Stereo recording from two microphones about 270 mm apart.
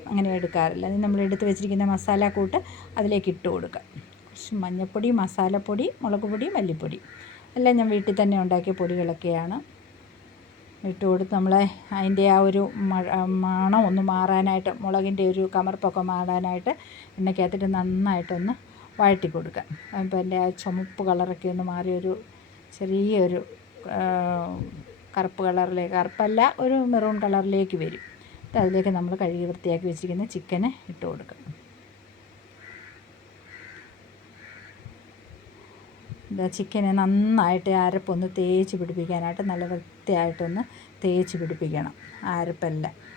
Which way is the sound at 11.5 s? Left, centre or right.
Left.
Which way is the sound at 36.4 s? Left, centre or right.
Left.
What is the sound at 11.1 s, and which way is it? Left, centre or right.
Speech, left.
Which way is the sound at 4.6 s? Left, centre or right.
Left.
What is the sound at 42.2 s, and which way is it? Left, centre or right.
A woman's voice, left.